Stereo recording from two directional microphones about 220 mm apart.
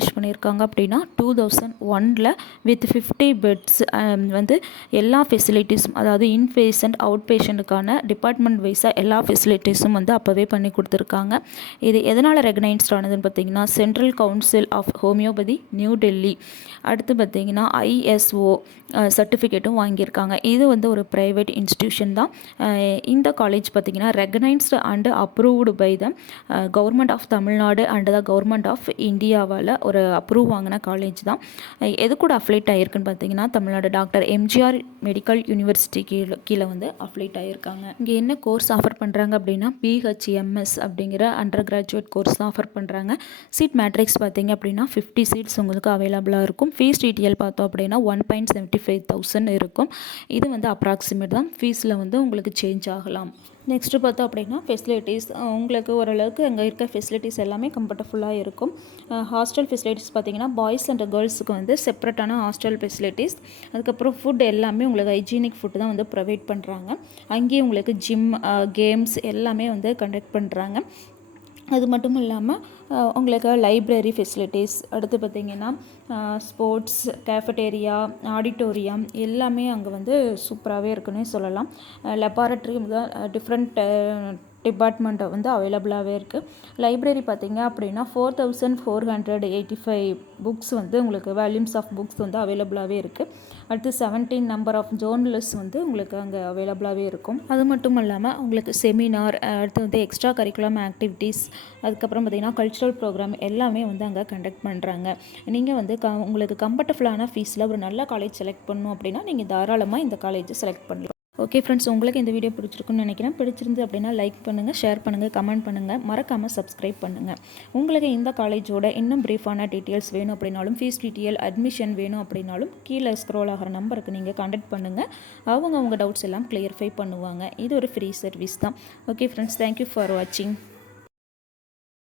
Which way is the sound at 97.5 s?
40° left (ahead or behind).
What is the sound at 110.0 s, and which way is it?
A woman's voice, 30° left (ahead or behind).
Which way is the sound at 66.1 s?
30° left (ahead or behind).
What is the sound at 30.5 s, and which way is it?
A woman's voice, 40° left (ahead or behind).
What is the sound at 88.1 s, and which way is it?
A woman's voice, 15° left (ahead or behind).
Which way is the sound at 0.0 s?
50° left (ahead or behind).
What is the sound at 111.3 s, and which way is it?
Speech, 40° left (ahead or behind).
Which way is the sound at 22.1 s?
50° left (ahead or behind).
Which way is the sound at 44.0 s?
50° left (ahead or behind).